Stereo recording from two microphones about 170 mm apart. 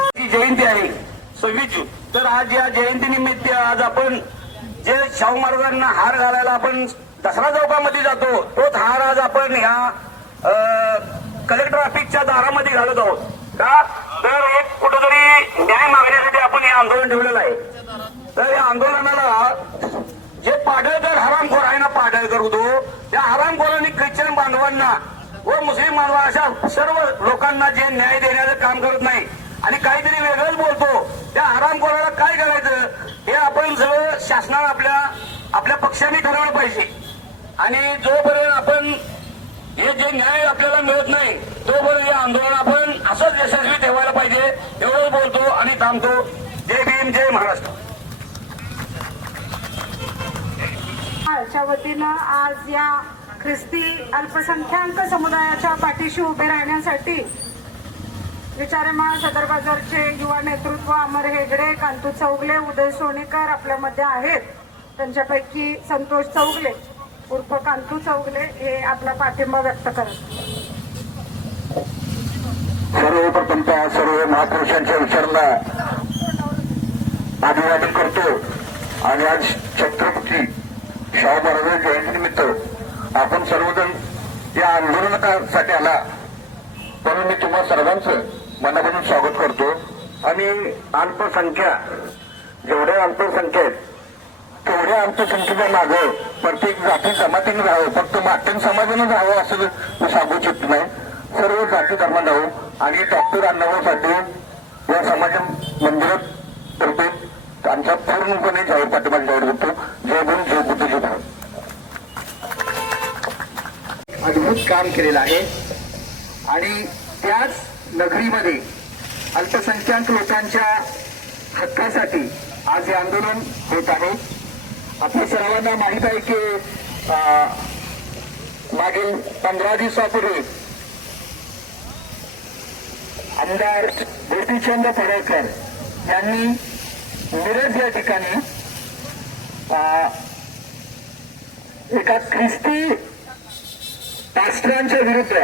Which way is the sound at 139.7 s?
55° right (ahead or behind).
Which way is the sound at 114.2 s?
45° right (ahead or behind).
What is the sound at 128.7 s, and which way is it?
Speech, 35° right (ahead or behind).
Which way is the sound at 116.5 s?
50° right (ahead or behind).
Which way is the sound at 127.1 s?
45° right (ahead or behind).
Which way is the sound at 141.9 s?
55° right (ahead or behind).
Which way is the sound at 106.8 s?
20° right (ahead or behind).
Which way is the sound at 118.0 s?
55° right (ahead or behind).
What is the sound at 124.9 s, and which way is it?
Speech, 45° right (ahead or behind).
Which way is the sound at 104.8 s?
20° right (ahead or behind).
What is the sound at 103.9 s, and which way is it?
Vehicle, 20° right (ahead or behind).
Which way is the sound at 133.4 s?
50° right (ahead or behind).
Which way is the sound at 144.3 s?
70° right (ahead or behind).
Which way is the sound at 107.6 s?
20° right (ahead or behind).